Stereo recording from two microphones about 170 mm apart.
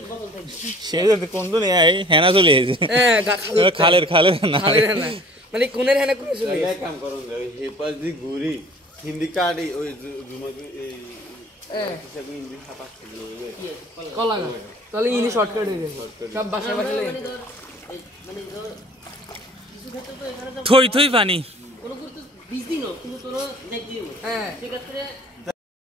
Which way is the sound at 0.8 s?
20° right (ahead or behind).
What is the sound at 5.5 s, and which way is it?
A man's voice, 10° right (ahead or behind).